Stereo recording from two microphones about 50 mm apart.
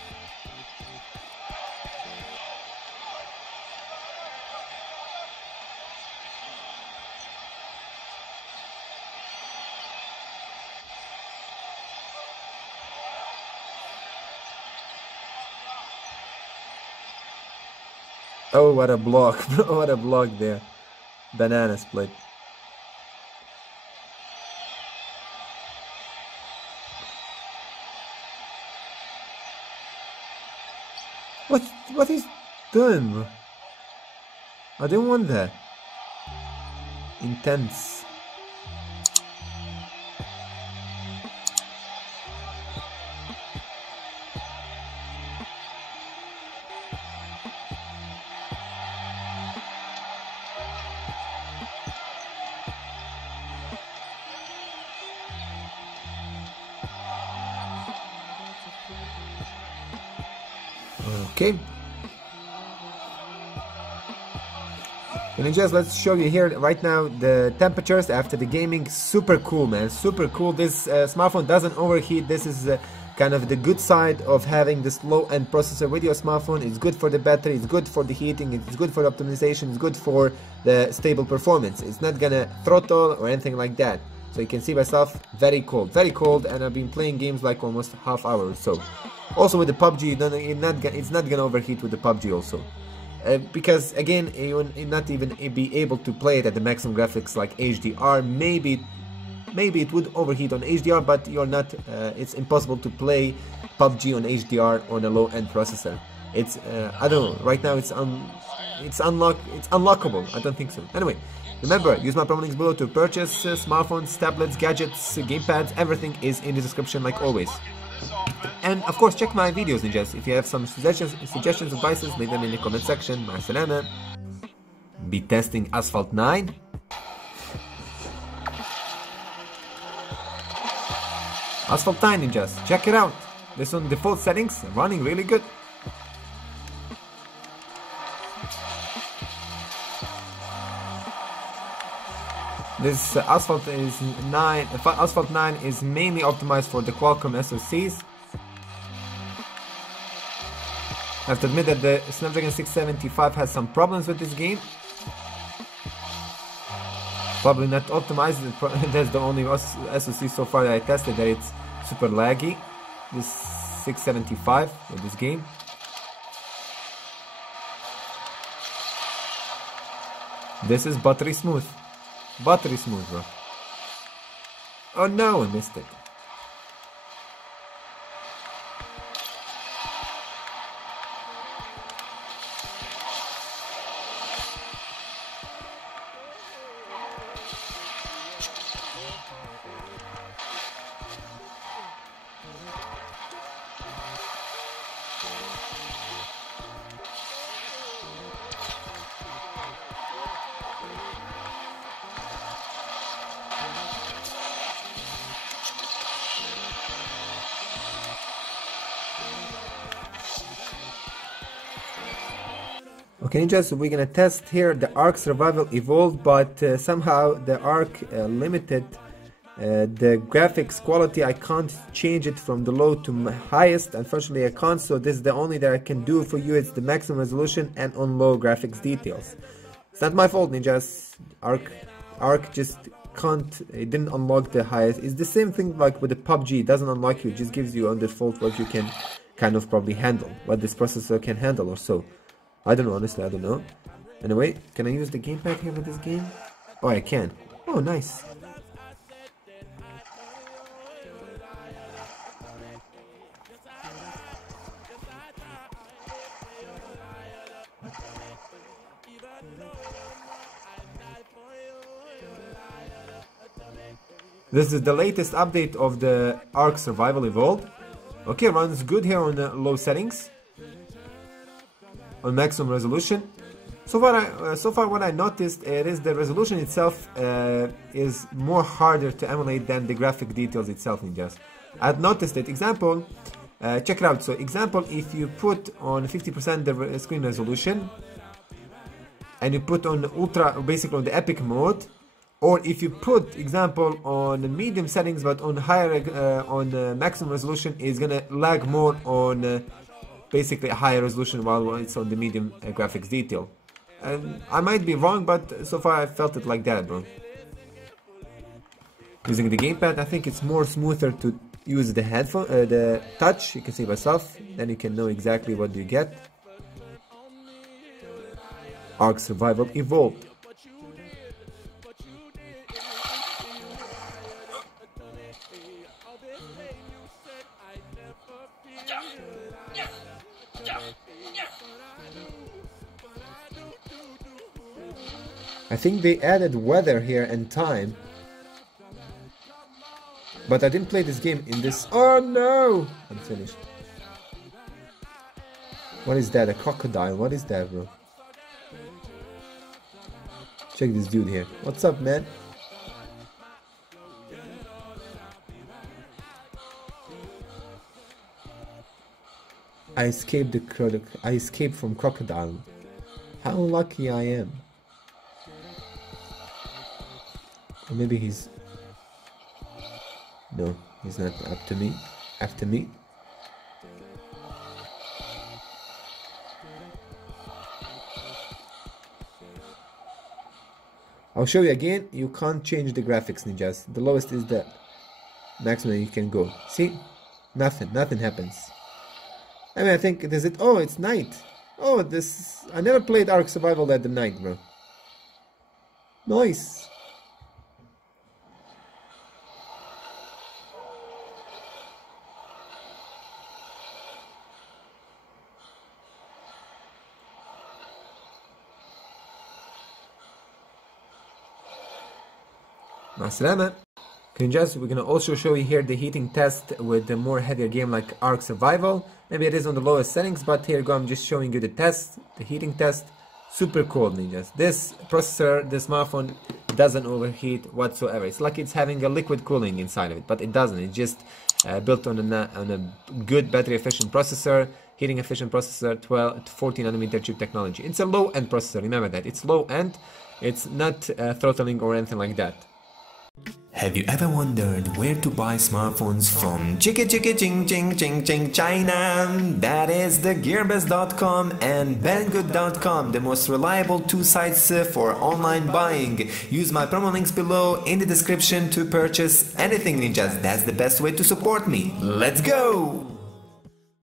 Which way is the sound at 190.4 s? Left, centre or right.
Left.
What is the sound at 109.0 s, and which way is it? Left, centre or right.
Speech, right.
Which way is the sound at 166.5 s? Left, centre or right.
Left.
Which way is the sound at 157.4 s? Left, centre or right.
Right.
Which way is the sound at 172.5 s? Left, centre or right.
Left.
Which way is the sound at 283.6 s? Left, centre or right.
Right.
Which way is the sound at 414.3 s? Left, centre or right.
Right.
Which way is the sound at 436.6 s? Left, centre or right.
Centre.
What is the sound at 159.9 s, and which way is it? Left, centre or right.
Speech, right.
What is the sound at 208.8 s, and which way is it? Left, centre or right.
Music, left.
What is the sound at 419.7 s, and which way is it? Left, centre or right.
Speech, right.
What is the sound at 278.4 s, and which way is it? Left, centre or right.
Speech, right.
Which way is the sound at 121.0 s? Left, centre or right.
Left.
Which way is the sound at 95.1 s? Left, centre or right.
Right.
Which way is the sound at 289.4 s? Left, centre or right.
Right.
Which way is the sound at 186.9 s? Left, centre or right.
Left.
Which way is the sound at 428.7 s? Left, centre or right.
Centre.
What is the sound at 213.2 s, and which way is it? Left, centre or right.
Speech, right.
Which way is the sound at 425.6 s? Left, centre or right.
Right.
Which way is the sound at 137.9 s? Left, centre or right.
Left.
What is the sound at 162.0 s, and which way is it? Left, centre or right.
Speech, right.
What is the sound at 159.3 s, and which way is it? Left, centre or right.
A man's voice, right.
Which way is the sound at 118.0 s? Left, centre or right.
Left.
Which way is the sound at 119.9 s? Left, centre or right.
Right.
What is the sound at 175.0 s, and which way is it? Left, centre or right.
Speech, right.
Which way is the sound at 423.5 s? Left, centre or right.
Right.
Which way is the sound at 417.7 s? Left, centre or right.
Right.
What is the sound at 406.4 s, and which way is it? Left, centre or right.
Vehicle, left.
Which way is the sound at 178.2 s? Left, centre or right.
Left.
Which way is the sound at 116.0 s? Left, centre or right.
Centre.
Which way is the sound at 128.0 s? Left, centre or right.
Left.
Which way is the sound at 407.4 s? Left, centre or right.
Left.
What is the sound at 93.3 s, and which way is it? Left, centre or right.
Speech, right.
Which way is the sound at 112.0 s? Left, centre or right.
Right.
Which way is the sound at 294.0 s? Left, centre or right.
Right.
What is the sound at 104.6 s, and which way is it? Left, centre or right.
Speech, right.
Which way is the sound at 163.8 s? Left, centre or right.
Right.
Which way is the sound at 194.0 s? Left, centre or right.
Left.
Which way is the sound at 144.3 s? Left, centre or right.
Right.